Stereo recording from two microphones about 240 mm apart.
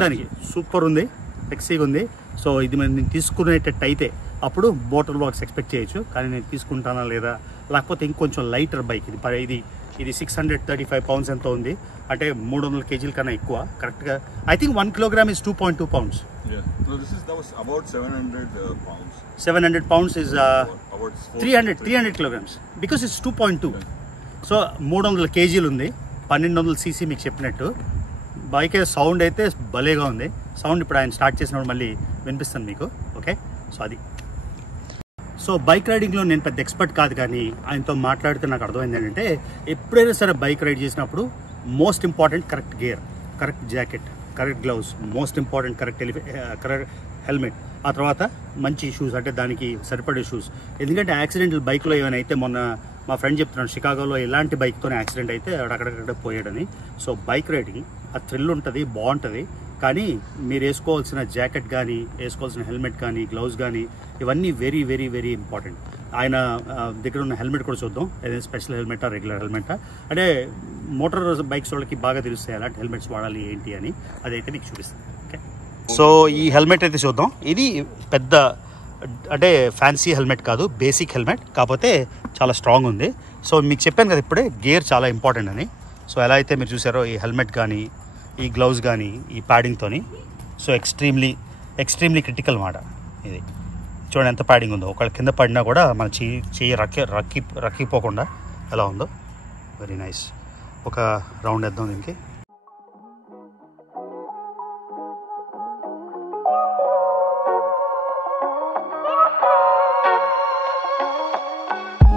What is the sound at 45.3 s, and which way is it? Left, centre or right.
A man's voice, centre.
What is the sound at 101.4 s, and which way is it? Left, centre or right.
A man's voice, centre.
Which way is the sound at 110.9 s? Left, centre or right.
Centre.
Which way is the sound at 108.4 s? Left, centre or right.
Centre.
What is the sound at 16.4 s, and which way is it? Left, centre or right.
Speech, centre.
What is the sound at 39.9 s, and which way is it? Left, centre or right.
Speech, centre.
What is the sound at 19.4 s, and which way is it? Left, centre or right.
Speech, centre.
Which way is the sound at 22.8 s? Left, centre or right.
Centre.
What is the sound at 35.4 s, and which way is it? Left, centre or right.
Speech, centre.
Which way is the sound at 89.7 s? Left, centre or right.
Centre.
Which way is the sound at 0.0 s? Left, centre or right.
Centre.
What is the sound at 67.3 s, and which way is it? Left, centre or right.
Speech, centre.